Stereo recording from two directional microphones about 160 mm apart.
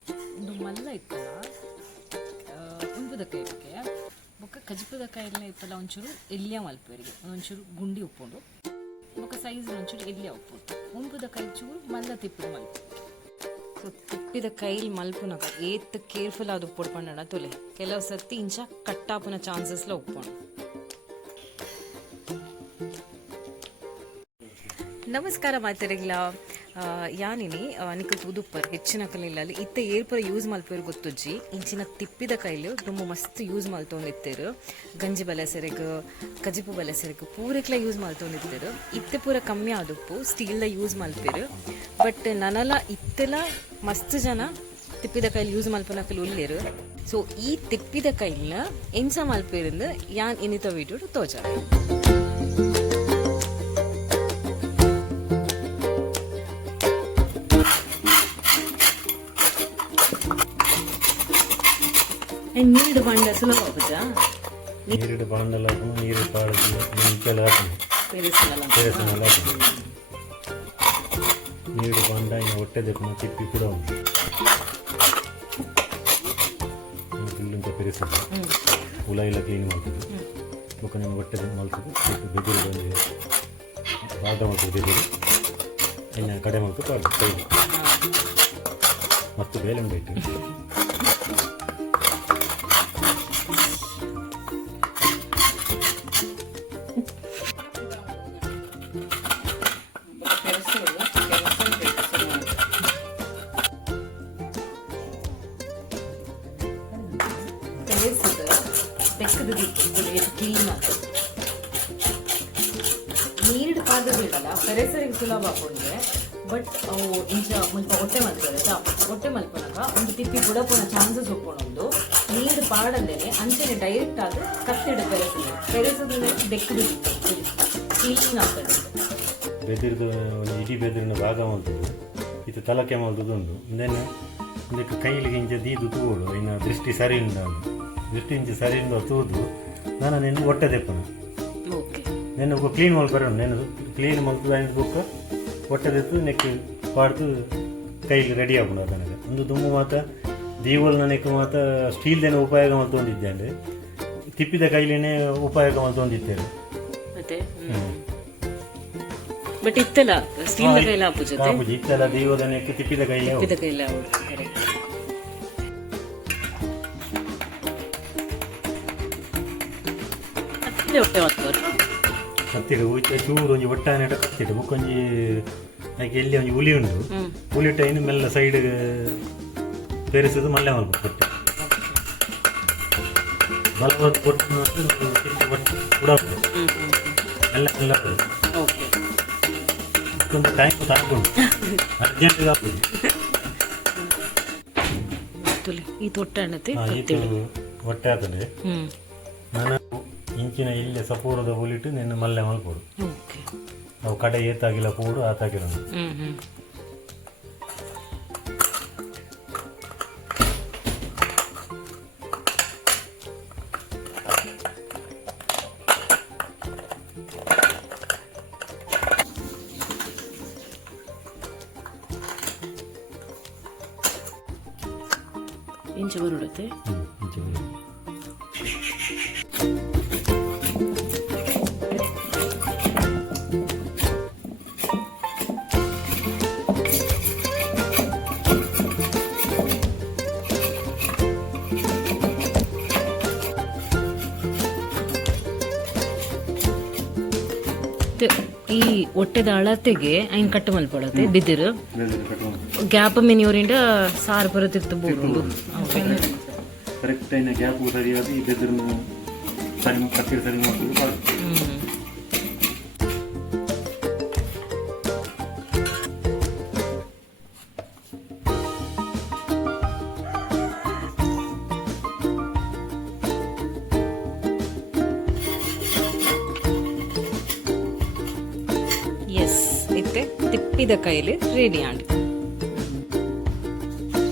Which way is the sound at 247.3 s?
Centre (ahead or behind).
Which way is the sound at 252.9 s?
Centre (ahead or behind).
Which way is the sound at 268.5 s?
Centre (ahead or behind).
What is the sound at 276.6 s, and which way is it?
Music, centre (ahead or behind).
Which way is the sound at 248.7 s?
Centre (ahead or behind).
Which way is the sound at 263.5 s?
Centre (ahead or behind).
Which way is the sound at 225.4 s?
5° right (ahead or behind).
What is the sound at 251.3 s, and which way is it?
Speech, centre (ahead or behind).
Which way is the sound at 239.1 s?
Centre (ahead or behind).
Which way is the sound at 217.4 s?
30° left (ahead or behind).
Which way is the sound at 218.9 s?
30° left (ahead or behind).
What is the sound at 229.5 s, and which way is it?
Music, centre (ahead or behind).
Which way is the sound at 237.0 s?
Centre (ahead or behind).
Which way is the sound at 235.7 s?
Centre (ahead or behind).